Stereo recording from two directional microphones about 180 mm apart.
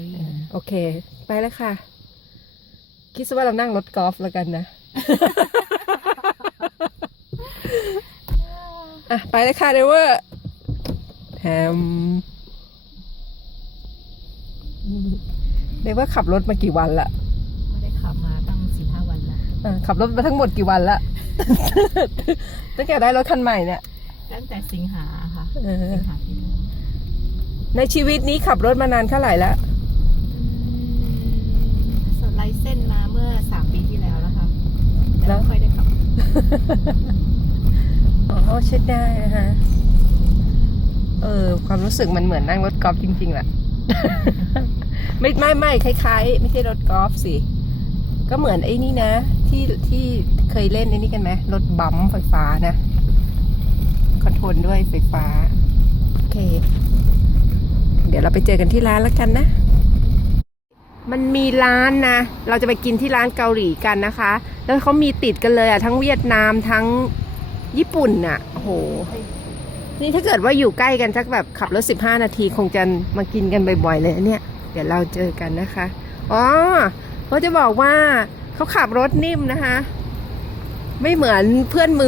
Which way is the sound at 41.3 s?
10° left (ahead or behind).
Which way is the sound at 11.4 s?
45° left (ahead or behind).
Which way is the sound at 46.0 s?
35° left (ahead or behind).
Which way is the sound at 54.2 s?
35° left (ahead or behind).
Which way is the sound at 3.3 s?
20° left (ahead or behind).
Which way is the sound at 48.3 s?
30° left (ahead or behind).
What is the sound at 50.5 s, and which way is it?
A woman's voice, 25° left (ahead or behind).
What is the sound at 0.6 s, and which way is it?
Speech, 30° left (ahead or behind).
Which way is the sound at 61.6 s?
5° left (ahead or behind).